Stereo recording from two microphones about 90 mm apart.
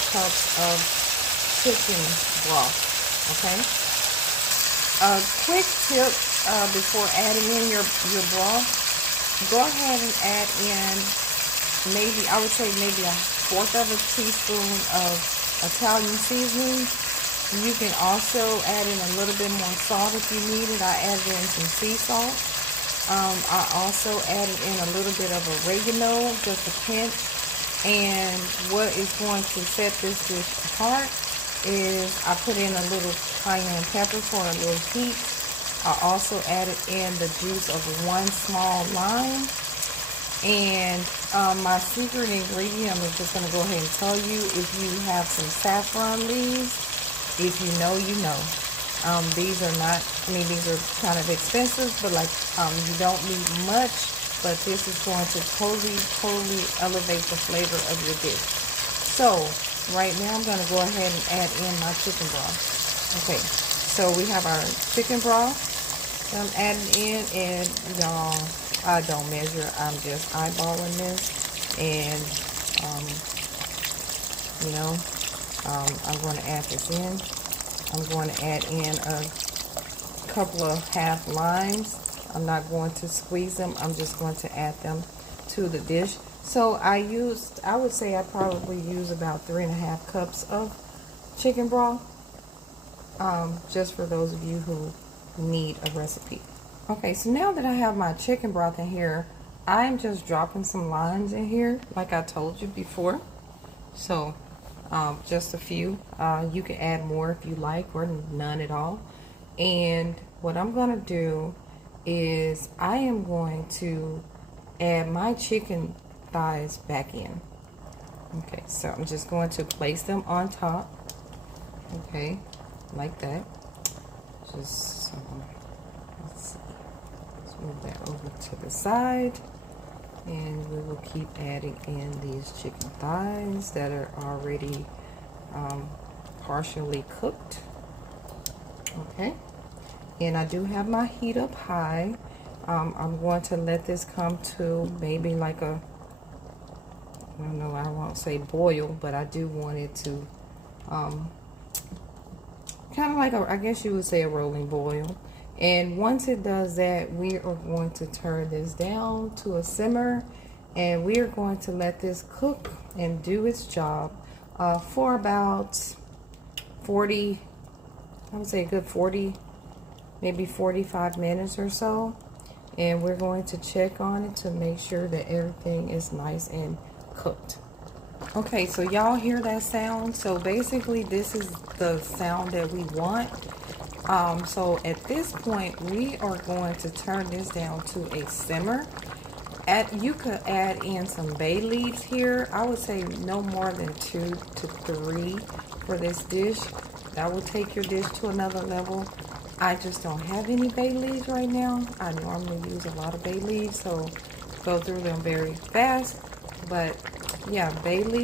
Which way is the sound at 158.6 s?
35° left (ahead or behind).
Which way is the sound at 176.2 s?
40° left (ahead or behind).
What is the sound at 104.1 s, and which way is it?
Speech, 5° left (ahead or behind).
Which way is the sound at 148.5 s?
40° left (ahead or behind).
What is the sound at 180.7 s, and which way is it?
Speech, 15° left (ahead or behind).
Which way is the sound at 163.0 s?
30° left (ahead or behind).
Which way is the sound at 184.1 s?
30° left (ahead or behind).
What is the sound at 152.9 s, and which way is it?
Speech, 35° left (ahead or behind).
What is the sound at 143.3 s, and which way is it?
Speech, 25° left (ahead or behind).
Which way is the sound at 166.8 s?
35° left (ahead or behind).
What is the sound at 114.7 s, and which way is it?
Speech, 20° left (ahead or behind).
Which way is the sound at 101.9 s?
Centre (ahead or behind).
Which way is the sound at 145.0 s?
30° left (ahead or behind).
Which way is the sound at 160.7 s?
30° left (ahead or behind).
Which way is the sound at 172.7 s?
45° left (ahead or behind).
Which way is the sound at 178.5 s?
15° left (ahead or behind).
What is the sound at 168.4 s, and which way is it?
A woman's voice, 30° left (ahead or behind).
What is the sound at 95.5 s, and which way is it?
Speech, 30° left (ahead or behind).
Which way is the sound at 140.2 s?
30° left (ahead or behind).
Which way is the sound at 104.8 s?
20° left (ahead or behind).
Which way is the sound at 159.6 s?
20° left (ahead or behind).